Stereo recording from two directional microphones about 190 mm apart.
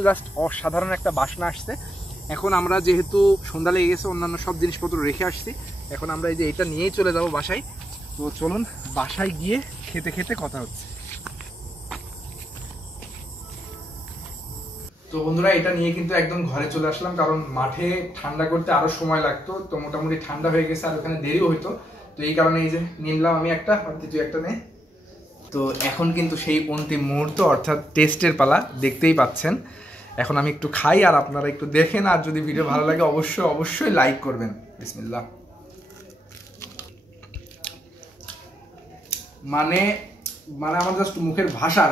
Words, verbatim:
Just অসাধারণ একটা বাসনা আসছে। এখন আমরা যেহেতু সন্ধ্যা লেগে গেছে অন্যান্য সব জিনিসপত্র রেখে আসছি, এখন আমরা এই যে এটা নিয়েই চলে যাব বাসায়। তো চলুন বাসায় গিয়ে খেতে খেতে কথা হচ্ছে। তো বন্ধুরা এটা নিয়ে কিন্তু একদম ঘরে চলে আসলাম, কারণ মাঠে ঠান্ডা করতে আরো সময় লাগতো, তো মোটামুটি ঠান্ডা হয়ে গেছে আর ওখানে দেরিও হইতো, তো এই কারণে এই যে নিলাম আমি একটা, আর তুই একটা নে। তো এখন কিন্তু সেই অন্তিম মুহূর্ত অর্থাৎ টেস্টের পালা, দেখতেই পাচ্ছেন। এখন আমি একটু খাই আর আপনারা একটু দেখেন, আর যদি ভিডিও ভালো লাগে অবশ্যই অবশ্যই লাইক করবেন। বিসমিল্লাহ। মানে মানে আমার জাস্ট মুখের ভাষা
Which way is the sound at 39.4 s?
10° left (ahead or behind).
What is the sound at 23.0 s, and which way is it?
Speech, 5° left (ahead or behind).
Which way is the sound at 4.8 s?
10° left (ahead or behind).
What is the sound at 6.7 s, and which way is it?
Speech, 20° left (ahead or behind).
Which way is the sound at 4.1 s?
15° left (ahead or behind).